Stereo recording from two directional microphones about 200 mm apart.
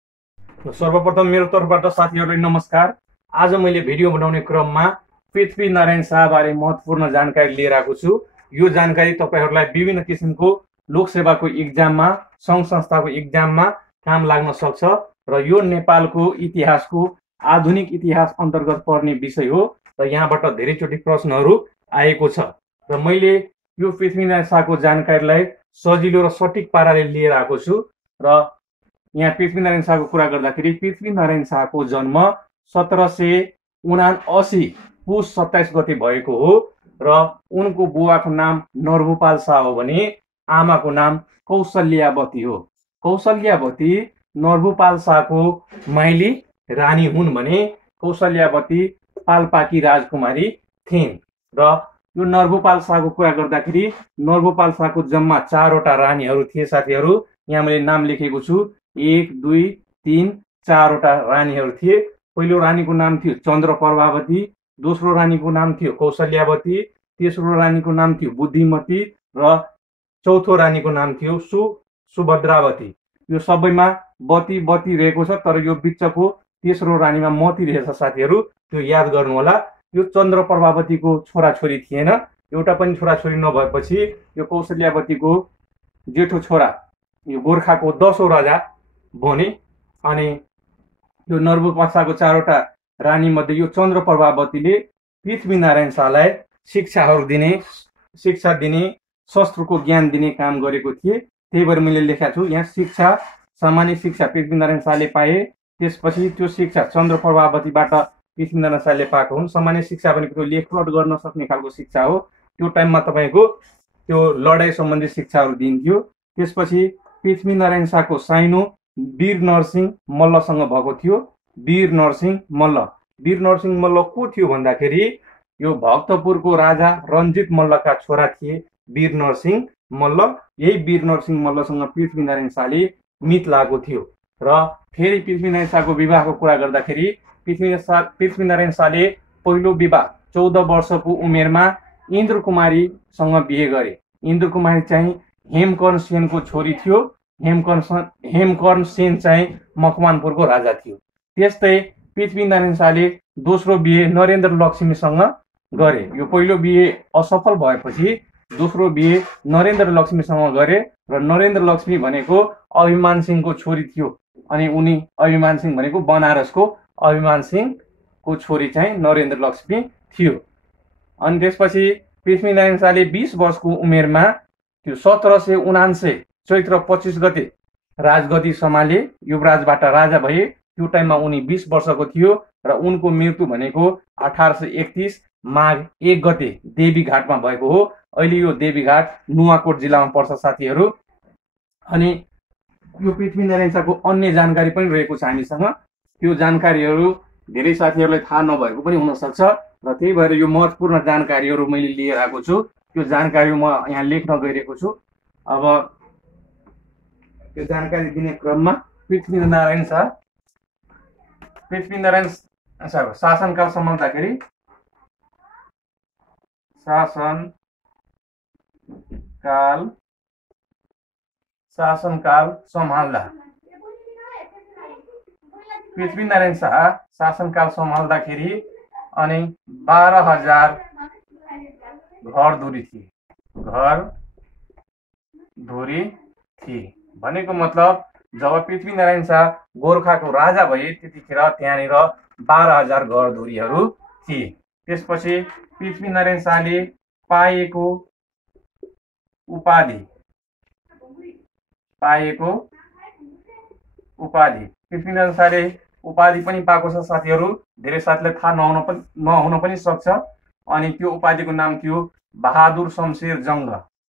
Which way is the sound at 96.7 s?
45° right (ahead or behind).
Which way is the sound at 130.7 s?
25° right (ahead or behind).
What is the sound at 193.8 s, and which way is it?
Speech, 25° right (ahead or behind).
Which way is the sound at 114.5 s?
25° right (ahead or behind).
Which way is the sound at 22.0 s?
40° right (ahead or behind).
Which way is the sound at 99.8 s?
25° right (ahead or behind).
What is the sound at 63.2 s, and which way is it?
Speech, 30° right (ahead or behind).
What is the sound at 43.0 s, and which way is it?
Speech, 30° right (ahead or behind).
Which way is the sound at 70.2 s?
35° right (ahead or behind).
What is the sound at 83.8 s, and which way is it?
Speech, 25° right (ahead or behind).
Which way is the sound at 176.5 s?
25° right (ahead or behind).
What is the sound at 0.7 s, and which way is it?
Speech, 40° right (ahead or behind).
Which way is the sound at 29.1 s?
30° right (ahead or behind).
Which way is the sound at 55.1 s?
30° right (ahead or behind).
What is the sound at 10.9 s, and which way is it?
Speech, 30° right (ahead or behind).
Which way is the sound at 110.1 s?
25° right (ahead or behind).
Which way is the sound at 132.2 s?
25° right (ahead or behind).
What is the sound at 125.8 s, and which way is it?
Speech, 25° right (ahead or behind).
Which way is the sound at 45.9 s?
45° right (ahead or behind).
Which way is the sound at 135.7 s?
30° right (ahead or behind).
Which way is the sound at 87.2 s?
30° right (ahead or behind).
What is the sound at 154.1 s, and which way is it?
Speech, 25° right (ahead or behind).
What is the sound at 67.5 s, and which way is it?
Speech, 25° right (ahead or behind).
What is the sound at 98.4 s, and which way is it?
Speech, 20° right (ahead or behind).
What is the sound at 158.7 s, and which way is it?
Speech, 25° right (ahead or behind).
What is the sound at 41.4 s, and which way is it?
Speech, 35° right (ahead or behind).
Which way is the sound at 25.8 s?
40° right (ahead or behind).